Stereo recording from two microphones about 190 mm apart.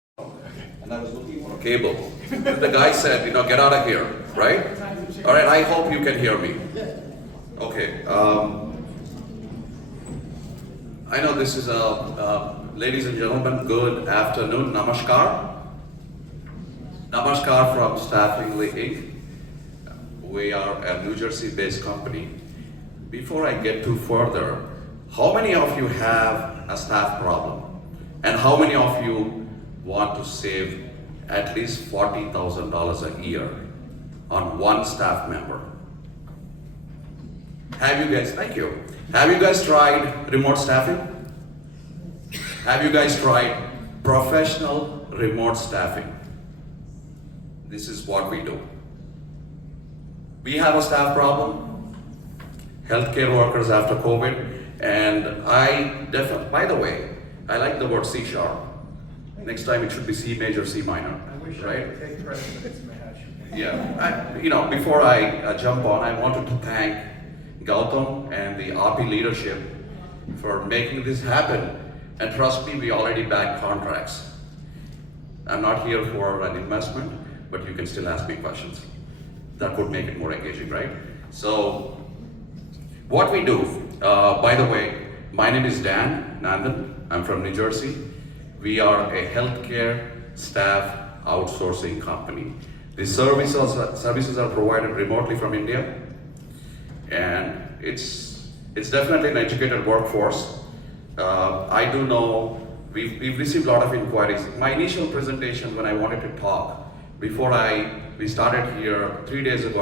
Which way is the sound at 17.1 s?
65° right (ahead or behind).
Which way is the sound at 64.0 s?
65° right (ahead or behind).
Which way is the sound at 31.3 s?
60° right (ahead or behind).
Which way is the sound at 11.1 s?
60° right (ahead or behind).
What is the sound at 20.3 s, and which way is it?
A man's voice, 60° right (ahead or behind).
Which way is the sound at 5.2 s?
60° right (ahead or behind).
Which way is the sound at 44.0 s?
60° right (ahead or behind).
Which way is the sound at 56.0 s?
65° right (ahead or behind).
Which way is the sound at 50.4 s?
65° right (ahead or behind).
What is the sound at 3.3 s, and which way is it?
A man's voice, 60° right (ahead or behind).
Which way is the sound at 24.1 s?
45° right (ahead or behind).